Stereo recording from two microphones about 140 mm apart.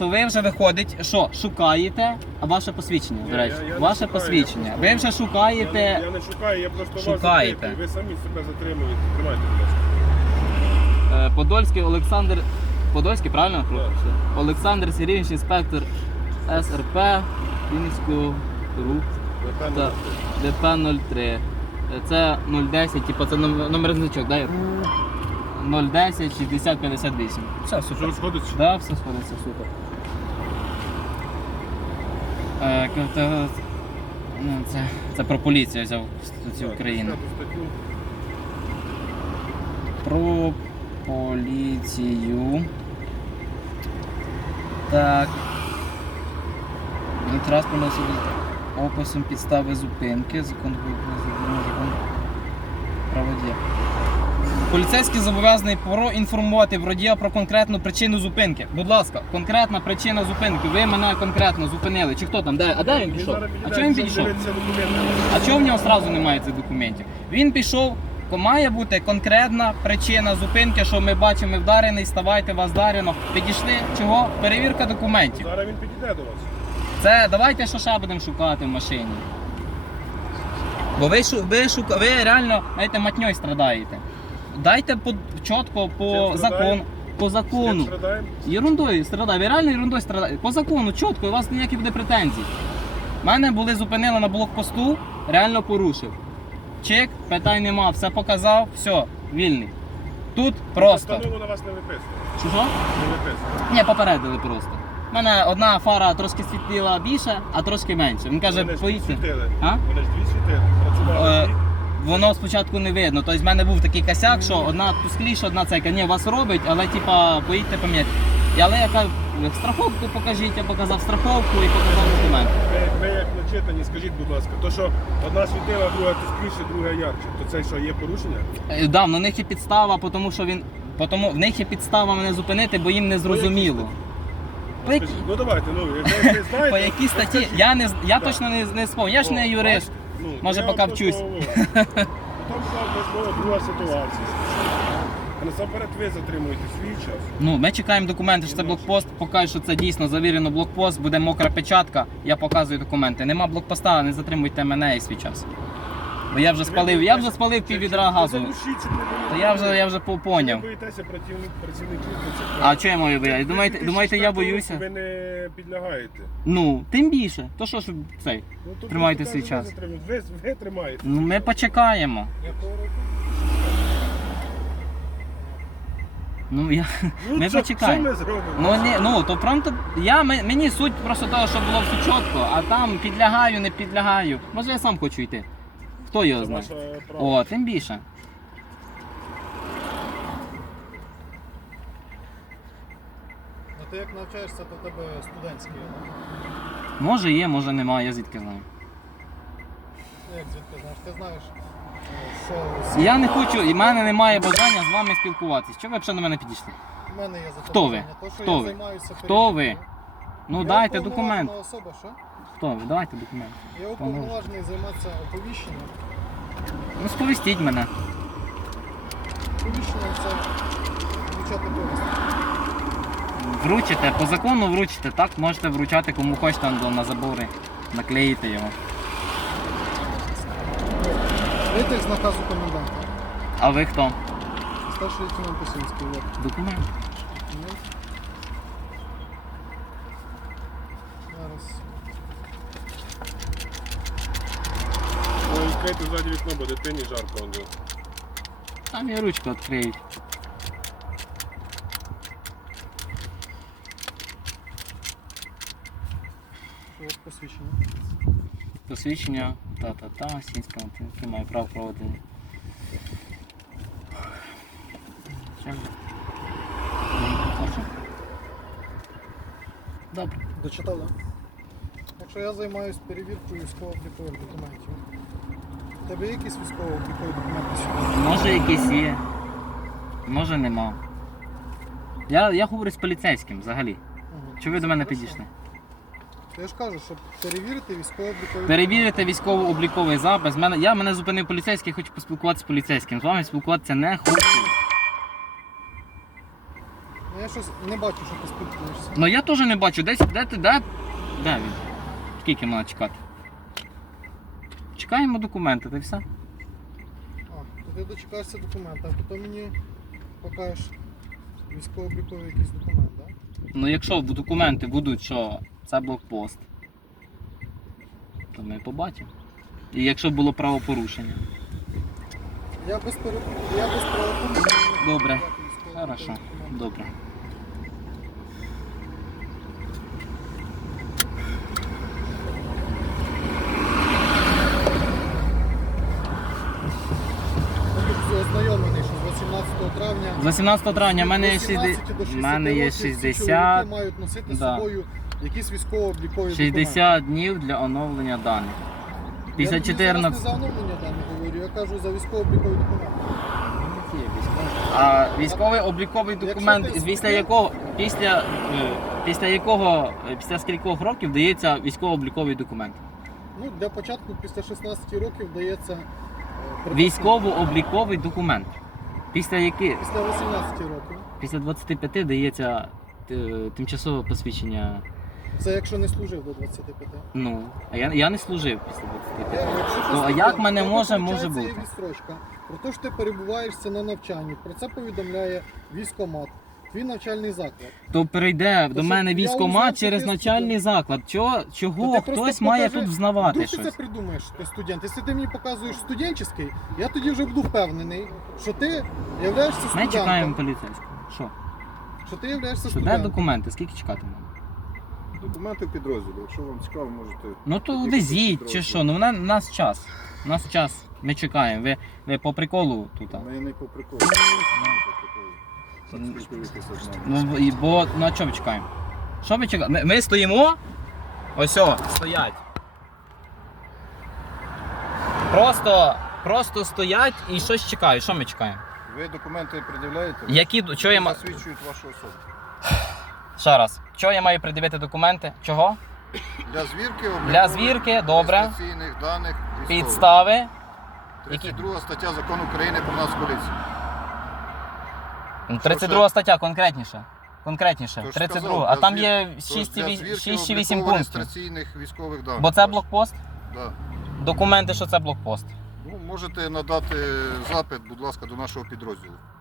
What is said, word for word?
То ви вже виходить, що шукаєте ваше посвідчення, до речі. Я, я ваше посвідчення. Ви вже шукаєте... Я не, я не шукаю, я просто шукаєте. Вас закритий. Ви самі себе затримуєте. Тримайте, будь ласка. Подольський Олександр... Подольський, правильно? Так. Олександр Сергійович, інспектор ес ер пе Вінницького РУ та де пе нуль три. Це нуль десять, типу це номер значок, дай? нуль десять шістдесят п'ятдесят вісім. Все, супер. Все сходиться? Так, да, все сходиться, супер. Е, це, це, це про поліцію взяв в України. Про поліцію. Так. Транспортний описом підстави зупинки. Закон про водія. Поліцейський зобов'язаний проінформувати водія про конкретну причину зупинки. Будь ласка, конкретна причина зупинки. Ви мене конкретно зупинили. Чи хто там? Де? А де він пішов? А чого він підійшов? А чого в нього одразу немає цих документів? Він пішов, має бути конкретна причина зупинки, що ми бачимо вдарений, ставайте, вас вдарено. Підійшли, чого? Перевірка документів. Зараз він підійде до вас. Це давайте що ще будемо шукати в машині. Бо ви, ви, шука, ви реально, знаєте, матньою страдаєте. Дайте по, чітко по закону. По закону. Ерундою страдаєте. Ви реально ерундою страдаєте. По закону, чітко, у вас ніякі буде претензій. Мене були зупинили на блокпосту, реально порушив. Чек, питань нема, все показав, все, вільний. Тут просто. Постанову на вас не виписує. Що? Не виписує. Ні, попередили просто. У мене одна фара трошки світила більше, а трошки менше. Він каже, поїдьте. А? Вони ж дві світили, працювали дві. Воно спочатку не видно. Тобто в мене був такий косяк, що одна тускліша, одна цейка. Ні, вас робить, але типа поїдьте поміняти. Але я кажу, страховку покажіть, я показав страховку і показав документ. Ви, ви як начитані, скажіть, будь ласка, то що одна світила, друга тускліша, друга ярче, то це що, є порушення? Так, да, на них є підстава, тому що він, тому, в них є підстава мене зупинити, бо їм не зрозуміло. По які... Ну давайте, ну, якщо ви знаєте... По якій статті? Я, не, я да. точно не, не спомню, я ж не юрист, ну, може поки вчусь. Там була друга ситуація. А насамперед ви затримуєте свій час. Ну, ми чекаємо документи, що це блокпост, покажу, що це дійсно завірено блокпост, буде мокра печатка, я показую документи. Нема блокпоста, не затримуйте мене і свій час. Бо я вже спалив, я вже спалив пів відра газу. То я вже, я вже поняв. Ви боїтеся працівників. А що я маю боятися? Думаєте, думаєте, я боюся? Ви не підлягаєте. Ну, тим більше. То що ж цей, ну, тримайте свій час. Ви, ви тримаєте. Ну, ми почекаємо. Ну, я, ну, ми що, почекаємо. Що ми зробимо? Ну, ні, ну, то правда, я, мені суть просто того, щоб було все чітко, а там підлягаю, не підлягаю. Може я сам хочу йти. Хто його знає? О, тим більше. А ти як навчаєшся, то в тебе студентський, так? Може є, може немає, я звідки знаю. Як звідки знаєш? Ти знаєш, що... Я не хочу, і в мене немає бажання з вами спілкуватися. Чого ви взагалі до мене підійшли? У мене є за Хто ви? То, що Хто я ви? займаюся Хто ви? Ну я дайте документ. Особа, що? Хто ви? Давайте документ. Я уповноважений займатися оповіщенням. Ну сповістіть мене. Оповіщенням це вручати повістку. Вручите, по закону вручите, так? Можете вручати кому хочете на забори, наклеїти його. Витяг з наказу коменданта. А ви хто? Старший лейтенант Посинський. Документ. Зараз. Відкрийте ззаді вікно, бо дитині жарко. Там я ручку відкрию. Ось посвідчення. Посвідчення, та-та-та, Сінська, який має право проводити. Добре. Дочитали? Якщо я займаюся перевіркою військово-облікових документів, у тебе є якісь військово-облікові документи сьогодні? Може якісь є, може нема. Я, я говорю з поліцейським взагалі. Угу. Чи ви до мене підійшли? Я ж кажу, щоб перевірити військово-обліковий Перевірити військово-обліковий запис. Мене, я мене зупинив поліцейський, хочу поспілкуватися з поліцейським. З вами спілкуватися не хочу. Я щось не бачу, що ти спілкуєшся. Ну я теж не бачу. Десь, де ти, де? Де він? Скільки має чекати? Чекаємо документи, та й все. А, то ти дочекаєшся документа, а потім мені покажеш військово-обліковий якийсь документ, так? Ну якщо документи будуть, що це блокпост, то ми побачимо. І якщо було правопорушення. Я без, пере... я без правопорушення. Добре. Хорошо. Добре. Ознайомлений, що з вісімнадцятого травня з вісімнадцятого травня в мене є шістдесят мають носити з собою якісь військово-облікові документи. шістдесят днів для оновлення даних. Після чотирнадцятого... Я не за оновлення даних говорю, я кажу за військово-облікові документи. А військовий обліковий документ, після якого, після, після якого, після скількох років дається військово-обліковий документ? Ну, для початку після шістнадцяти років дається військово-обліковий документ. Після яких? Після вісімнадцяти років. Після двадцяти п'яти дається тимчасове посвідчення. Це якщо не служив до двадцяти п'яти? Ну, а я, я не служив після двадцяти п'яти. То, а як мене може, може бути? Є відстрочка. Про те, що ти перебуваєшся на навчанні, про це повідомляє військкомат, твій навчальний заклад. То перейде то, до мене військкомат через навчальний заклад. Чого, чого хтось має покажи, тут взнавати щось? Ти це придумаєш, ти студент. Якщо ти мені показуєш студентський, я тоді вже буду впевнений, що ти являєшся студентом. Ми чекаємо поліцейського. Що? Що ти являєшся студентом. Де документи? Скільки чекати нам? Документи в підрозділі. Якщо вам цікаво, можете... Ну то везіть, чи що? Ну у нас час. У нас час. Ми чекаємо. Ви, ви по приколу тут? Ми не по приколу. Ну, бо на що ми чекаємо? Що ми чекаємо? Ми, ми стоїмо? Ось о, стоять. Просто, просто стоять і щось чекають. Що ми чекаємо? Ви документи пред'являєте? Які, що я маю? Засвідчують вашу особу. Ще раз. Чого я маю пред'явити документи? Чого? Для звірки, Для звірки, добре. Реєстраційних даних, військових. Підстави. тридцять друга стаття Закону України про нас поліцію. тридцять друга стаття, конкретніше. Конкретніше. тридцять друга. А там є шість чи вісім пунктів. Реєстраційних військових даних. Бо це блокпост? Так. Да. Документи, що це блокпост? Ну, можете надати запит, будь ласка, до нашого підрозділу.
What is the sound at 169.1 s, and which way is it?
Speech, 5° left (ahead or behind).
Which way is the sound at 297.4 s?
20° left (ahead or behind).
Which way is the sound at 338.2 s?
5° left (ahead or behind).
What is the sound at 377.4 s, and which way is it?
Speech, 5° left (ahead or behind).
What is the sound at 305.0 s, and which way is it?
Speech, 5° left (ahead or behind).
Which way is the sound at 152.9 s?
10° left (ahead or behind).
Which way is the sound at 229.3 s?
5° left (ahead or behind).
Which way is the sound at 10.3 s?
Centre (ahead or behind).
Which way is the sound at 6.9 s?
5° left (ahead or behind).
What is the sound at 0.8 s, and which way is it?
Speech, 10° left (ahead or behind).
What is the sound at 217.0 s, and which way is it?
Speech, 10° left (ahead or behind).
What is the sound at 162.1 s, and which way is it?
Speech, 35° left (ahead or behind).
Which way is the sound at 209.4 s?
10° left (ahead or behind).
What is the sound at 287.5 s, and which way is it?
Speech, 15° left (ahead or behind).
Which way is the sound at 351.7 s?
5° right (ahead or behind).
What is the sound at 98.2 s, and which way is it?
Speech, 10° left (ahead or behind).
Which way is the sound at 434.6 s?
20° left (ahead or behind).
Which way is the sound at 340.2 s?
10° left (ahead or behind).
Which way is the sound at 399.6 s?
Centre (ahead or behind).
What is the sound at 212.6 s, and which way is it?
Speech, centre (ahead or behind).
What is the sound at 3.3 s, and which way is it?
Speech, 5° left (ahead or behind).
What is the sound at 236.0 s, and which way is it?
Speech, 5° left (ahead or behind).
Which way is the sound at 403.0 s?
10° left (ahead or behind).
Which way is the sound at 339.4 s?
Centre (ahead or behind).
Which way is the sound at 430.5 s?
5° left (ahead or behind).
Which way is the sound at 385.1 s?
10° left (ahead or behind).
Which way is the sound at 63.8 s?
15° left (ahead or behind).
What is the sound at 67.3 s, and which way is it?
Speech, 10° left (ahead or behind).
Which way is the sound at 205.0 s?
10° left (ahead or behind).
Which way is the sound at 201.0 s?
10° right (ahead or behind).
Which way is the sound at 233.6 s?
Centre (ahead or behind).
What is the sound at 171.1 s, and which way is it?
Speech, 5° left (ahead or behind).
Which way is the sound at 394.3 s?
20° left (ahead or behind).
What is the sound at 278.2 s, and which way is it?
Speech, centre (ahead or behind).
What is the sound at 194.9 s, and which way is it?
Speech, 15° left (ahead or behind).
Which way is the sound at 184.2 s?
10° left (ahead or behind).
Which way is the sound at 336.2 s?
10° left (ahead or behind).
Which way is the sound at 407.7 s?
10° left (ahead or behind).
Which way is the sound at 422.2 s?
25° left (ahead or behind).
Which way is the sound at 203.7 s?
10° right (ahead or behind).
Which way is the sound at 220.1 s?
5° left (ahead or behind).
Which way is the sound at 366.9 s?
10° left (ahead or behind).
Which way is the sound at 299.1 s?
Centre (ahead or behind).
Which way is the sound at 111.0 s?
15° left (ahead or behind).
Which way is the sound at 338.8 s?
20° left (ahead or behind).